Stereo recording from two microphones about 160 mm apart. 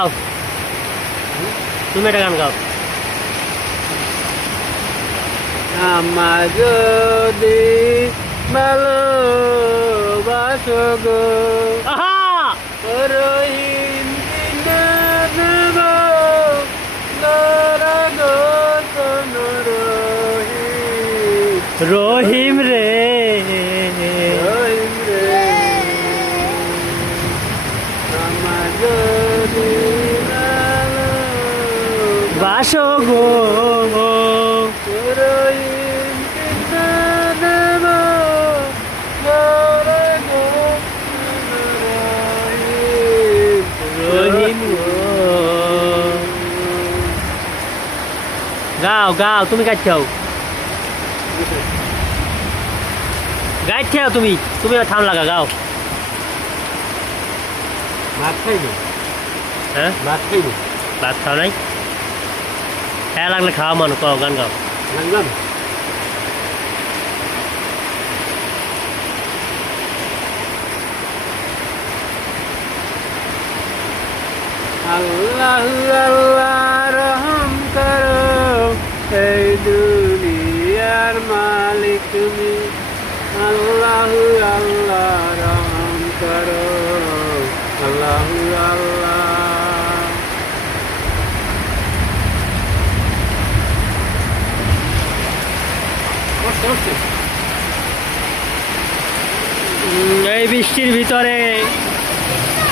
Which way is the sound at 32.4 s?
20° right (ahead or behind).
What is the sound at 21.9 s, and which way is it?
Speech, 15° right (ahead or behind).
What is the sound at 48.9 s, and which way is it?
Speech, 5° left (ahead or behind).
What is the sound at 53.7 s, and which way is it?
Speech, 5° left (ahead or behind).